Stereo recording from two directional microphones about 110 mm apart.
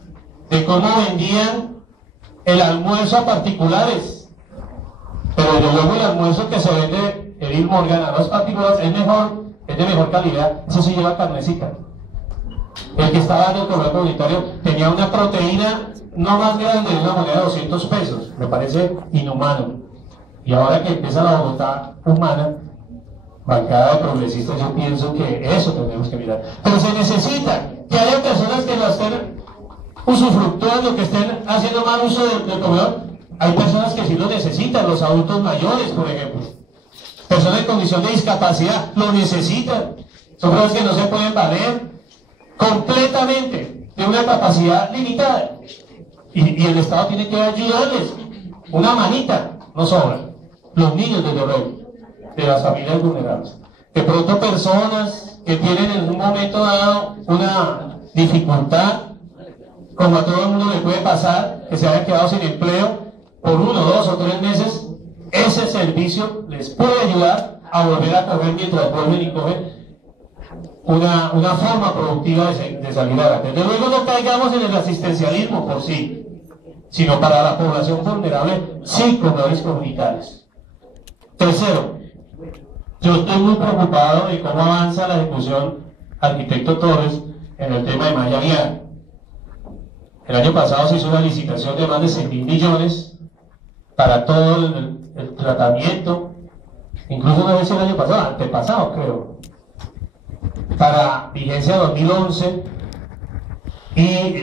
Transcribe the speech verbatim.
de cómo vendían el almuerzo a particulares. Pero desde luego el almuerzo que se vende Edith Morgan a los particulares es mejor, es de mejor calidad, eso sí lleva carnecita. El que estaba en el comedor comunitario tenía una proteína no más grande de una moneda de doscientos pesos, me parece inhumano. Y ahora que empieza la Bogotá humana, bancada de progresistas, yo pienso que eso tenemos que mirar. Pero se necesita que haya personas que lo estén usufructuando, que estén haciendo mal uso del, del comedor. Hay personas que sí lo necesitan, los adultos mayores, por ejemplo. Personas en condición de discapacidad lo necesitan. Son personas que no se pueden valer completamente de una capacidad limitada. Y, y el Estado tiene que ayudarles. Una manita no sobra. Los niños, desde luego, de las familias vulnerables. De pronto personas que tienen en un momento dado una dificultad, como a todo el mundo le puede pasar, que se hayan quedado sin empleo por uno, dos o tres meses, ese servicio les puede ayudar a volver a coger mientras vuelven y cogen una, una forma productiva de, de salir adelante. Desde luego no caigamos en el asistencialismo por sí, sino para la población vulnerable, sí, comedores comunitarios. Tercero, yo estoy muy preocupado de cómo avanza la ejecución, arquitecto Torres, en el tema de malla vial. El año pasado se hizo una licitación de más de seis mil millones para todo el, el tratamiento, incluso no es el año pasado, antepasado creo, para vigencia dos mil once, y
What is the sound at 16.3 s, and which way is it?
A man's voice, 10° right (ahead or behind).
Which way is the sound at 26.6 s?
10° right (ahead or behind).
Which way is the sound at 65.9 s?
10° right (ahead or behind).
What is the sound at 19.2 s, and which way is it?
A man's voice, 10° right (ahead or behind).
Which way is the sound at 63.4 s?
10° right (ahead or behind).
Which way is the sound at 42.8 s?
10° right (ahead or behind).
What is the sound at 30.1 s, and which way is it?
Speech, 10° right (ahead or behind).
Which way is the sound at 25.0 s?
15° right (ahead or behind).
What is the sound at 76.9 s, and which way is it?
A man's voice, 10° right (ahead or behind).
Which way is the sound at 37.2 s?
5° right (ahead or behind).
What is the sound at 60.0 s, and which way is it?
Speech, 10° right (ahead or behind).